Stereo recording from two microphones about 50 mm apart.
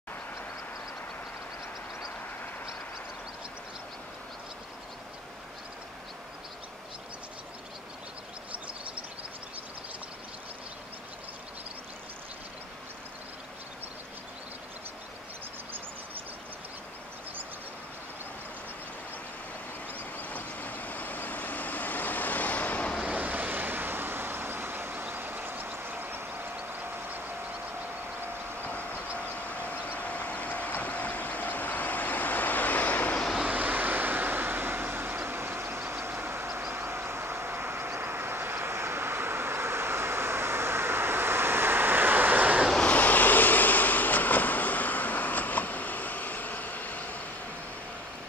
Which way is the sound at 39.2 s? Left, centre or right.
Right.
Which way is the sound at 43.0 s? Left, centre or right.
Left.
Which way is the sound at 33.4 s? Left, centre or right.
Right.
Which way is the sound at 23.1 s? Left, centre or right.
Right.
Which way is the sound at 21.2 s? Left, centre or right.
Left.